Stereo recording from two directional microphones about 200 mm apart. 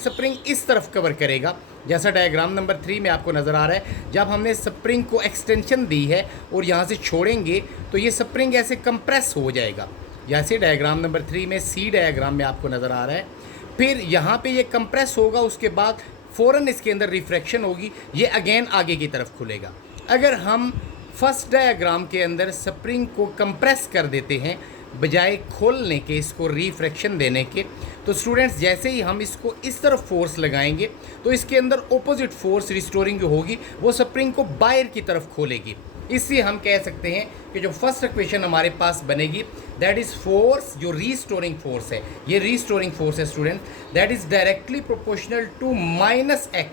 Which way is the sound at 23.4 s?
55° left (ahead or behind).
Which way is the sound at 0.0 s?
55° left (ahead or behind).